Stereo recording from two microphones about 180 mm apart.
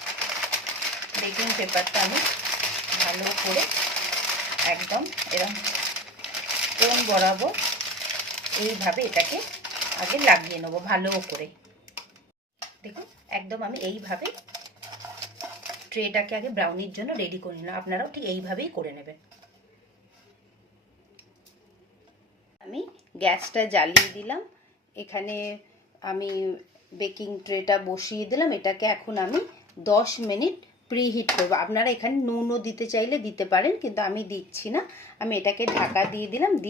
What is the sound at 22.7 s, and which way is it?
Speech, 5° left (ahead or behind).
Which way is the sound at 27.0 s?
20° left (ahead or behind).